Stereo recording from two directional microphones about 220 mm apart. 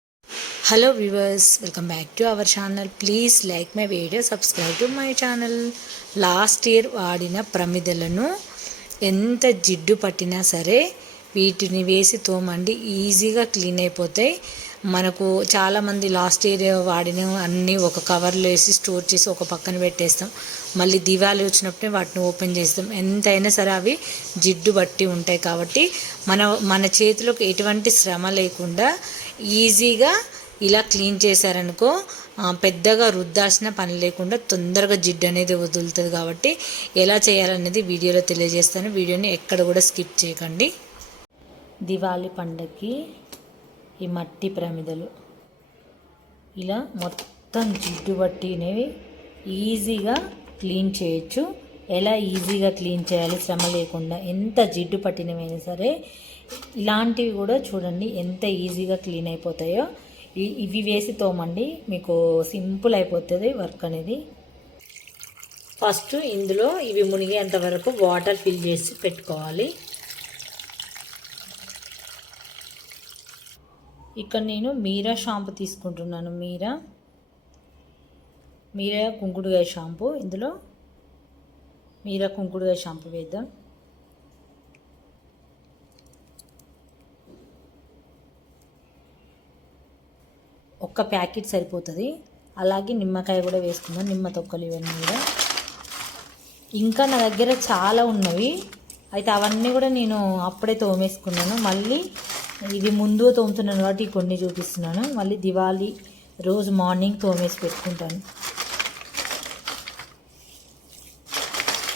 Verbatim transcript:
Hello viewers, welcome back to our channel. Please like my video, subscribe to my channel. Last year వాడిన ప్రమిదలను ఎంత జిడ్డు పట్టినా సరే వీటిని వేసి తోమండి ఈజీగా క్లీన్ అయిపోతాయి. మనకు చాలామంది లాస్ట్ ఇయర్ వాడిన అన్నీ ఒక కవర్లో వేసి స్టోర్ చేసి ఒక పక్కన పెట్టేస్తాం. మళ్ళీ దివాళీ వచ్చినప్పుడే వాటిని ఓపెన్ చేస్తాం. ఎంతైనా సరే అవి జిడ్డు బట్టి ఉంటాయి. కాబట్టి మన మన చేతిలోకి ఎటువంటి శ్రమ లేకుండా ఈజీగా ఇలా క్లీన్ చేశారనుకో పెద్దగా రుద్దాల్సిన పని లేకుండా తొందరగా జిడ్డు అనేది వదులుతుంది. కాబట్టి ఎలా చేయాలనేది వీడియోలో తెలియజేస్తాను. వీడియోని ఎక్కడ కూడా స్కిప్ చేయకండి. దివాళీ పండగకి ఈ మట్టి ప్రమిదలు ఇలా మొత్తం జిడ్డు బట్టినవి ఈజీగా క్లీన్ చేయొచ్చు. ఎలా ఈజీగా క్లీన్ చేయాలి శ్రమ లేకుండా, ఎంత జిడ్డు పట్టినవైనా సరే ఇలాంటివి కూడా చూడండి ఎంత ఈజీగా క్లీన్ అయిపోతాయో. ఇవి వేసి తోమండి, మీకు సింపుల్ అయిపోతుంది వర్క్ అనేది. ఫస్ట్ ఇందులో ఇవి మునిగేంత వరకు వాటర్ ఫిల్ చేసి పెట్టుకోవాలి. ఇక్కడ నేను మీరా షాంపూ తీసుకుంటున్నాను. మీరా మీరా కుంకుడుగాయ షాంపూ. ఇందులో మీరా కుంకుడుగాయ షాంపూ వేద్దాం. ఒక్క ప్యాకెట్ సరిపోతుంది. అలాగే నిమ్మకాయ కూడా వేసుకుందాం, నిమ్మ తొక్కలు ఇవన్నీ కూడా. ఇంకా నా దగ్గర చాలా ఉన్నవి, అయితే అవన్నీ కూడా నేను అప్పుడే తోమేసుకున్నాను. మళ్ళీ ఇది ముందు తోముతున్నాను కాబట్టి కొన్ని చూపిస్తున్నాను. మళ్ళీ దివాళీ రోజు మార్నింగ్ తోమేసి పెట్టుకుంటాను.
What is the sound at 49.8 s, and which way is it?
Speech, centre (ahead or behind).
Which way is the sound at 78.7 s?
10° left (ahead or behind).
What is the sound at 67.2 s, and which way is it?
Speech, 15° left (ahead or behind).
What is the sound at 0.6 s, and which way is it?
Speech, 15° right (ahead or behind).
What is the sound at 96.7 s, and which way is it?
Speech, 10° left (ahead or behind).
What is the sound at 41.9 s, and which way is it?
A woman's voice, centre (ahead or behind).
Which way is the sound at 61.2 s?
10° left (ahead or behind).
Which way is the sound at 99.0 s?
10° left (ahead or behind).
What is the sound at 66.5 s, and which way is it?
Speech, 10° left (ahead or behind).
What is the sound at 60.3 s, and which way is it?
Speech, 30° left (ahead or behind).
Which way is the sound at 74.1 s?
5° left (ahead or behind).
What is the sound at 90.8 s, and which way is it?
Speech, 10° left (ahead or behind).